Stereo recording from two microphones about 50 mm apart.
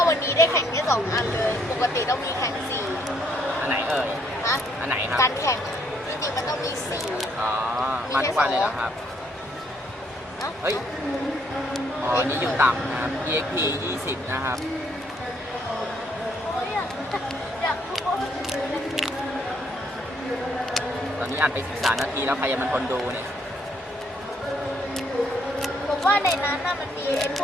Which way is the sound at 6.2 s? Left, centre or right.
Left.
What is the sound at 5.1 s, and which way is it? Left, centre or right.
Speech, left.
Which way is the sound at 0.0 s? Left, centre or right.
Left.